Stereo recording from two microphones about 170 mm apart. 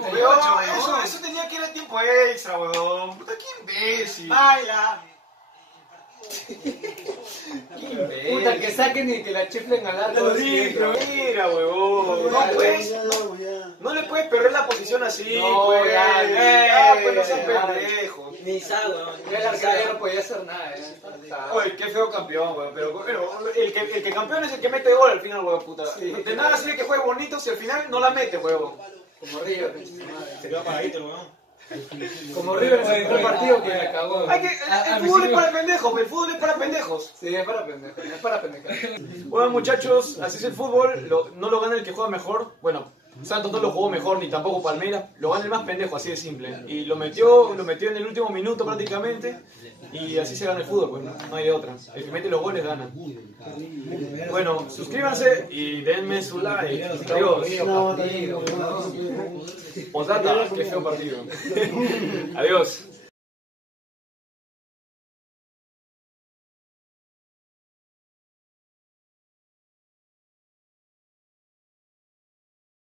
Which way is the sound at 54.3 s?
15° right (ahead or behind).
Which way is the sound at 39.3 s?
10° right (ahead or behind).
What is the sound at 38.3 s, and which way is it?
Speech, 15° left (ahead or behind).